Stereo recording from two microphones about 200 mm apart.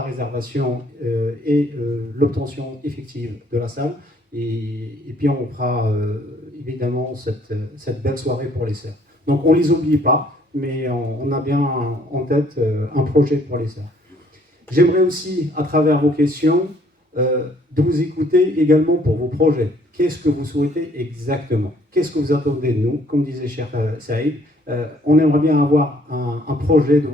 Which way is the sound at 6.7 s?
45° right (ahead or behind).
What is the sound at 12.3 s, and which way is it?
Speech, 45° right (ahead or behind).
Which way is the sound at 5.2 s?
45° right (ahead or behind).